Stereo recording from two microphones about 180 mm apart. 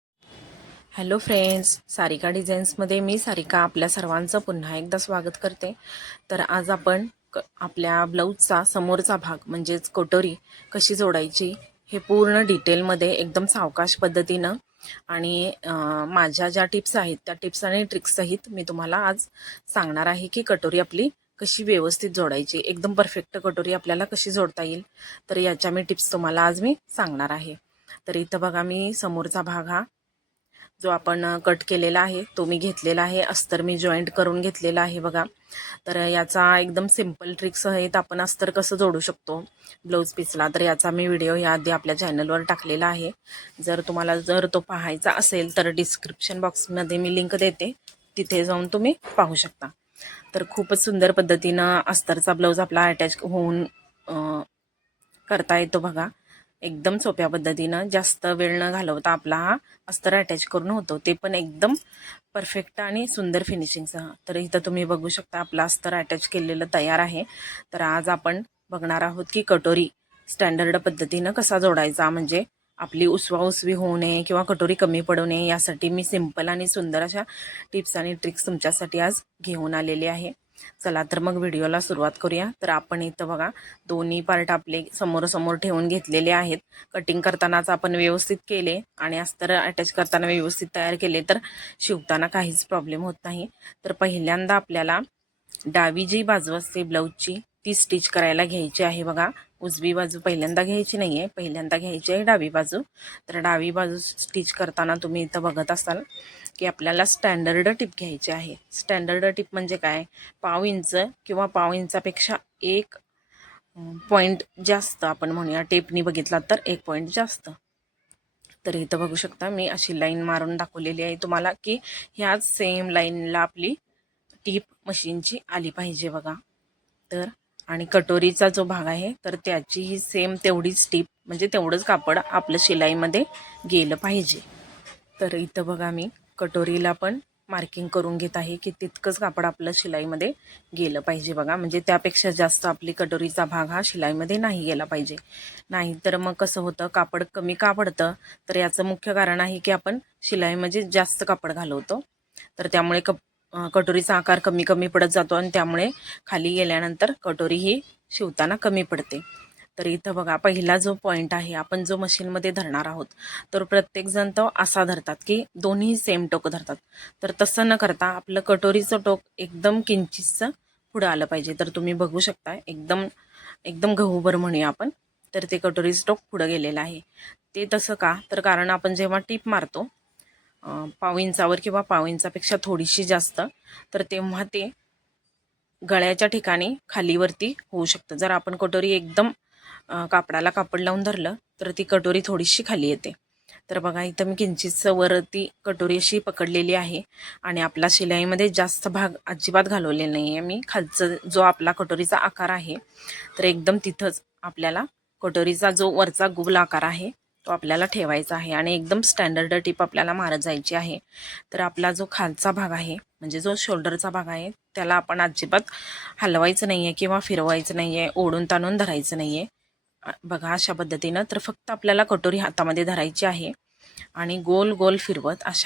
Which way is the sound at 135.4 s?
15° right (ahead or behind).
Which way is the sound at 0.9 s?
20° right (ahead or behind).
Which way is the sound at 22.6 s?
20° right (ahead or behind).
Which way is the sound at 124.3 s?
10° right (ahead or behind).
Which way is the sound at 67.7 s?
10° right (ahead or behind).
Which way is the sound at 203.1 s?
10° right (ahead or behind).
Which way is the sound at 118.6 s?
10° right (ahead or behind).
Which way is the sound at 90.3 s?
10° right (ahead or behind).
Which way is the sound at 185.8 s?
5° right (ahead or behind).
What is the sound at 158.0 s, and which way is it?
Speech, 10° right (ahead or behind).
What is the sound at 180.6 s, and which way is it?
Speech, 10° right (ahead or behind).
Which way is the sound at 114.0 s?
10° right (ahead or behind).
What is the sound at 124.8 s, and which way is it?
Speech, 10° right (ahead or behind).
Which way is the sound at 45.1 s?
5° right (ahead or behind).